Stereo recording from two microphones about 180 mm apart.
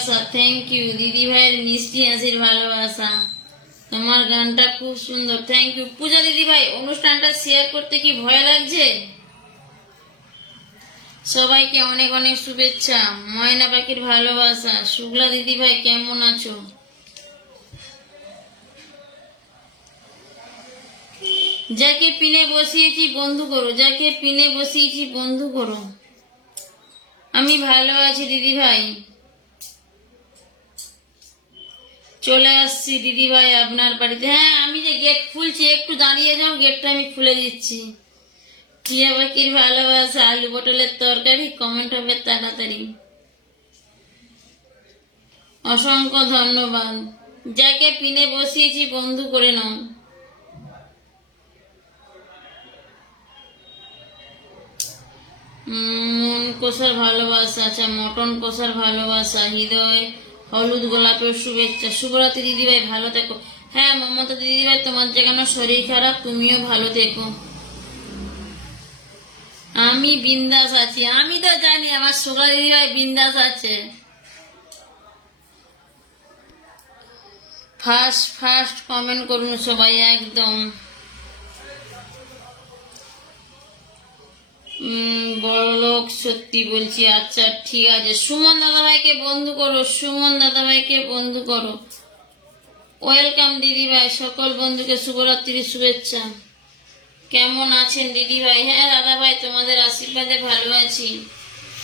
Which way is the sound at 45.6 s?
25° right (ahead or behind).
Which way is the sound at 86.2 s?
20° right (ahead or behind).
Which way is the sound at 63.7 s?
30° right (ahead or behind).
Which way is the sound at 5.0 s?
30° right (ahead or behind).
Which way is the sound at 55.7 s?
25° right (ahead or behind).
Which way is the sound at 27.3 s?
20° right (ahead or behind).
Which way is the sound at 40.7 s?
25° right (ahead or behind).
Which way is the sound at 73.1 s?
35° right (ahead or behind).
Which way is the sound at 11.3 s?
75° right (ahead or behind).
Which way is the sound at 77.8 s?
55° right (ahead or behind).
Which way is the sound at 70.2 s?
25° right (ahead or behind).